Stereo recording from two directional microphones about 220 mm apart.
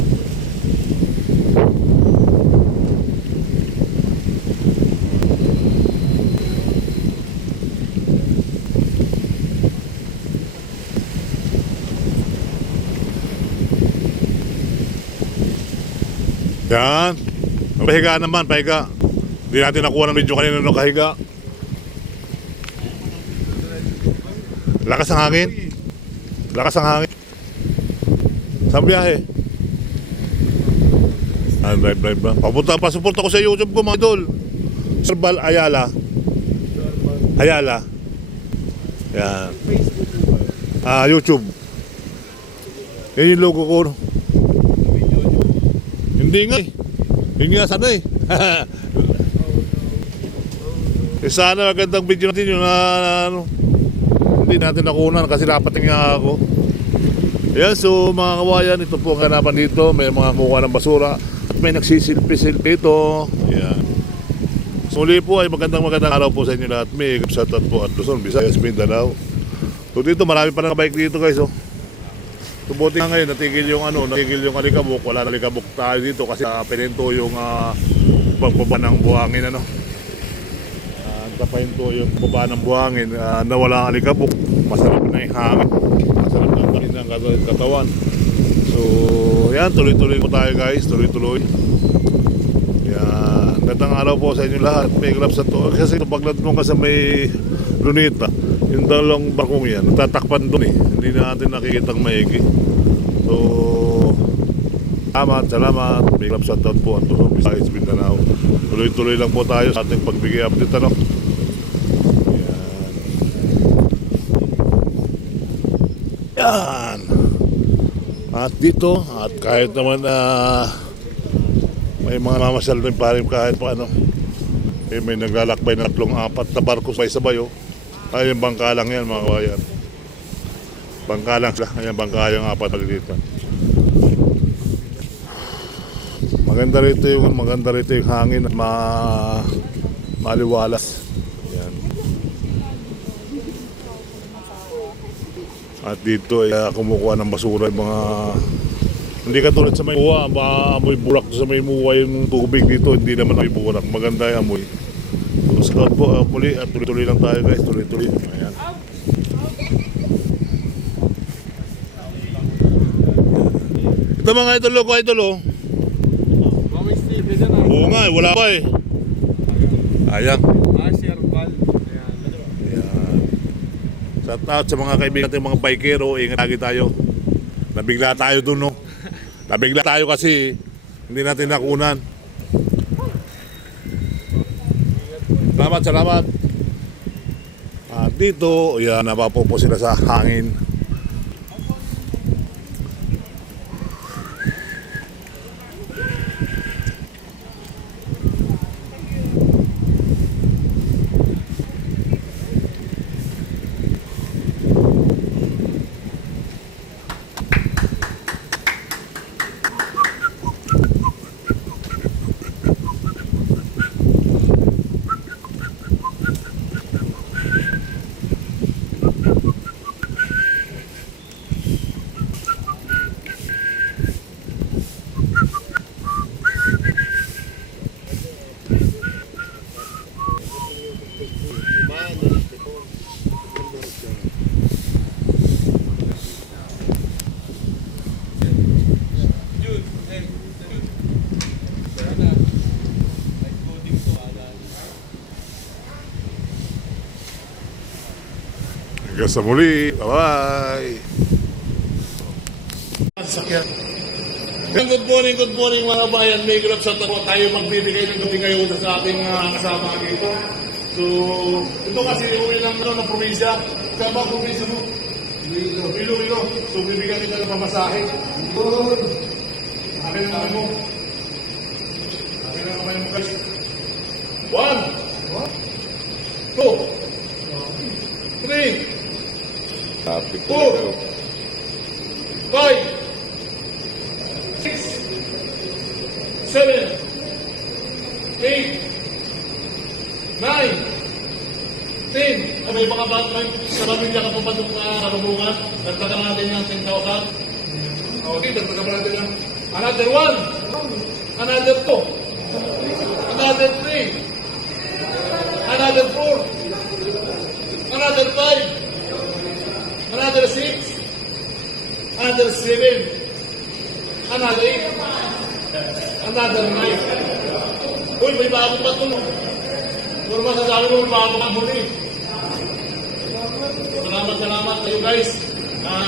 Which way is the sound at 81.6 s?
25° right (ahead or behind).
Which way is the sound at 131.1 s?
5° right (ahead or behind).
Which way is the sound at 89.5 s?
5° left (ahead or behind).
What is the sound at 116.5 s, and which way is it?
Speech, centre (ahead or behind).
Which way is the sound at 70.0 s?
Centre (ahead or behind).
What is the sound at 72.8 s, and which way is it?
Speech, 15° right (ahead or behind).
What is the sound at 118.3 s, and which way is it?
Speech, 20° left (ahead or behind).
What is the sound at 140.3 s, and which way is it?
Speech, 10° left (ahead or behind).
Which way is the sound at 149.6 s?
20° left (ahead or behind).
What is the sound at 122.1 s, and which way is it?
Speech, 5° left (ahead or behind).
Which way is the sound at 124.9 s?
5° left (ahead or behind).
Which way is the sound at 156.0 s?
5° right (ahead or behind).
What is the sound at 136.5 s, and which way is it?
Speech, 15° left (ahead or behind).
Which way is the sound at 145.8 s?
Centre (ahead or behind).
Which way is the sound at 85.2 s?
5° right (ahead or behind).